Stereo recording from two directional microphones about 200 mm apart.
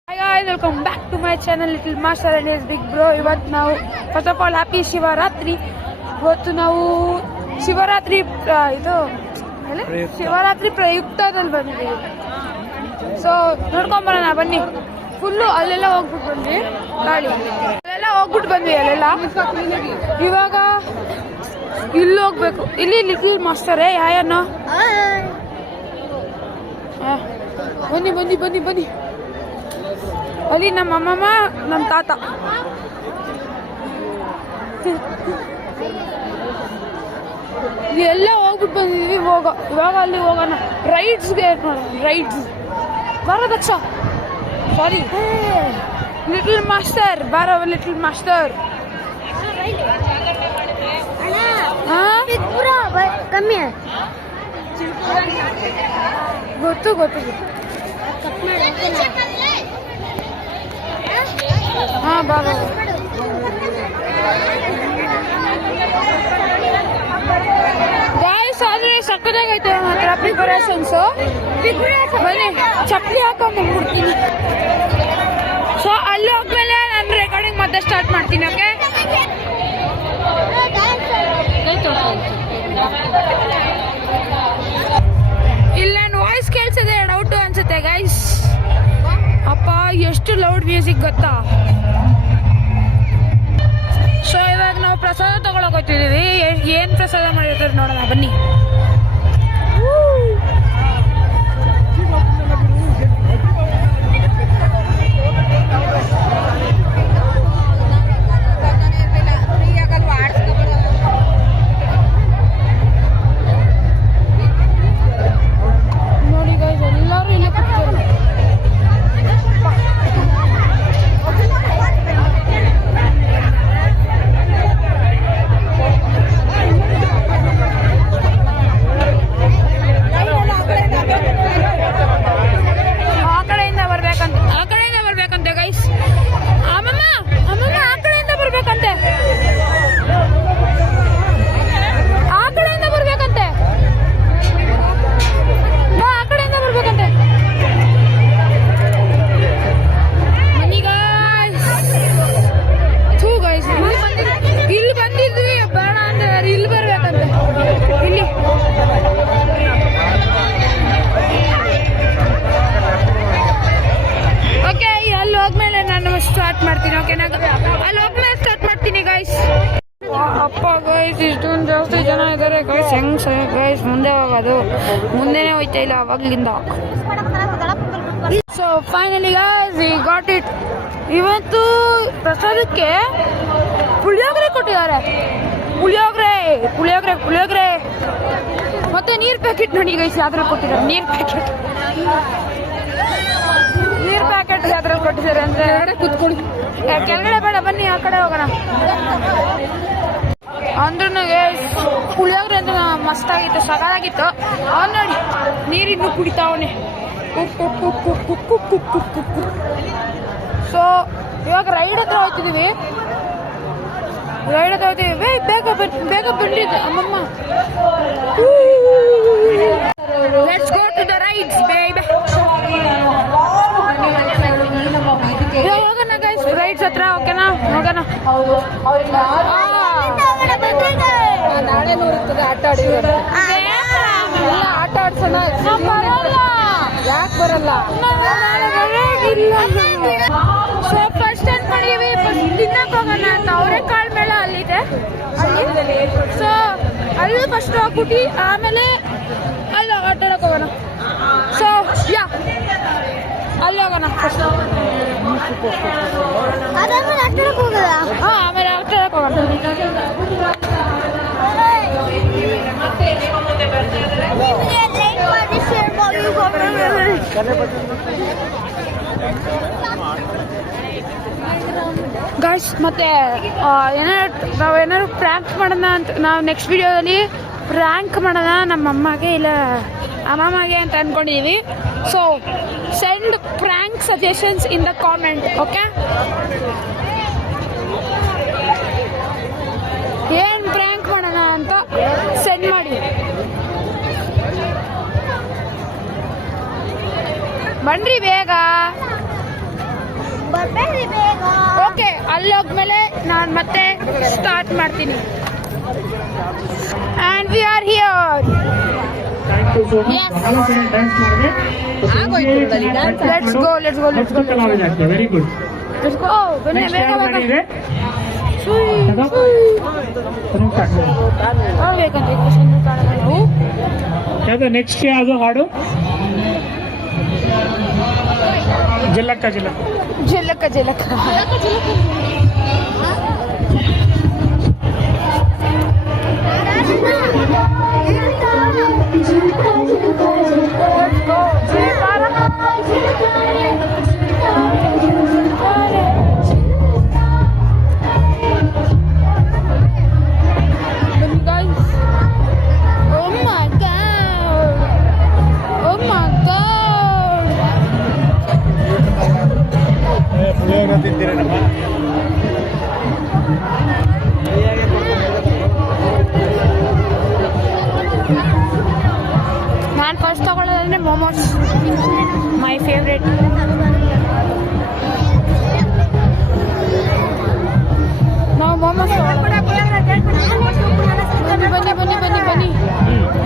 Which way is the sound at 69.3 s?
20° left (ahead or behind).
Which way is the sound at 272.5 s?
20° right (ahead or behind).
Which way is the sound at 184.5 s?
10° left (ahead or behind).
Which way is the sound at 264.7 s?
30° right (ahead or behind).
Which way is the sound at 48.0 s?
Centre (ahead or behind).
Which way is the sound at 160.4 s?
60° left (ahead or behind).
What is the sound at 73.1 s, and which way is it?
Speech, 10° right (ahead or behind).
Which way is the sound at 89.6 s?
50° right (ahead or behind).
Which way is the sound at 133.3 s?
5° right (ahead or behind).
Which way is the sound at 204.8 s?
Centre (ahead or behind).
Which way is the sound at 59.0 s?
50° right (ahead or behind).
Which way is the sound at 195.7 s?
45° left (ahead or behind).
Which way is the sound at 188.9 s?
20° left (ahead or behind).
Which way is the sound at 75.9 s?
5° left (ahead or behind).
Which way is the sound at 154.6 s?
35° right (ahead or behind).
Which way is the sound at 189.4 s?
Centre (ahead or behind).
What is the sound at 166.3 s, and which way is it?
Music, 15° right (ahead or behind).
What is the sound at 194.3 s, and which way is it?
Hubbub, 15° left (ahead or behind).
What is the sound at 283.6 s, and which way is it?
A woman's voice, 30° right (ahead or behind).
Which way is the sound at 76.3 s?
10° right (ahead or behind).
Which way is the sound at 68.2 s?
35° left (ahead or behind).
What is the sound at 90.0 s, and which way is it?
Speech, 35° right (ahead or behind).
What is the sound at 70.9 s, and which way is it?
A woman's voice, 15° right (ahead or behind).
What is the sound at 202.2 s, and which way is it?
A woman's voice, 20° right (ahead or behind).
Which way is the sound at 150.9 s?
45° right (ahead or behind).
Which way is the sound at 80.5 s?
20° right (ahead or behind).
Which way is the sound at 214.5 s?
10° left (ahead or behind).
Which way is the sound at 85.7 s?
55° right (ahead or behind).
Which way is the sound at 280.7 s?
25° right (ahead or behind).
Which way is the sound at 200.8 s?
5° right (ahead or behind).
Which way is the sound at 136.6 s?
25° right (ahead or behind).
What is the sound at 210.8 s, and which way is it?
Speech, 10° left (ahead or behind).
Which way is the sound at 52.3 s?
10° right (ahead or behind).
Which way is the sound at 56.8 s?
15° left (ahead or behind).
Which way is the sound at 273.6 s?
5° right (ahead or behind).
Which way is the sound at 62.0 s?
Centre (ahead or behind).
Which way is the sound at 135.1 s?
55° right (ahead or behind).